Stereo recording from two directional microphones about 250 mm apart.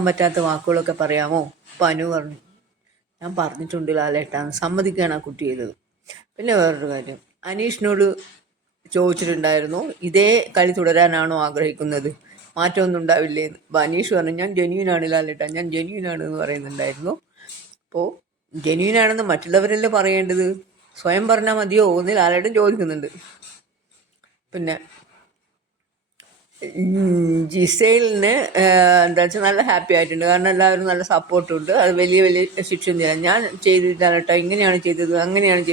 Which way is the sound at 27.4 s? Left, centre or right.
Centre.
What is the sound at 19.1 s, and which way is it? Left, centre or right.
Speech, centre.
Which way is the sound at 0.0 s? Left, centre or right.
Centre.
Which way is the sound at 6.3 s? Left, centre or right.
Centre.